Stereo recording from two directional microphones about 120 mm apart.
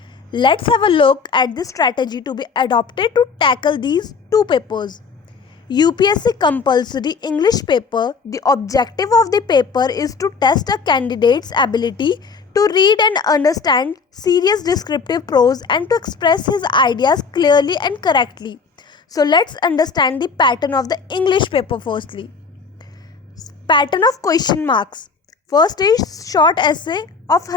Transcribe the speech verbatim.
Let's have a look at the strategy to be adopted to tackle these two papers. U P S C compulsory English paper. The objective of the paper is to test a candidate's ability to read and understand serious descriptive prose and to express his ideas clearly and correctly. So let's understand the pattern of the English paper firstly. Pattern of question marks. First is short essay of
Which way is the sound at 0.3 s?
40° left (ahead or behind).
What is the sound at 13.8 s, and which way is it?
A woman's voice, 35° left (ahead or behind).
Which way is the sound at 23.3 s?
35° left (ahead or behind).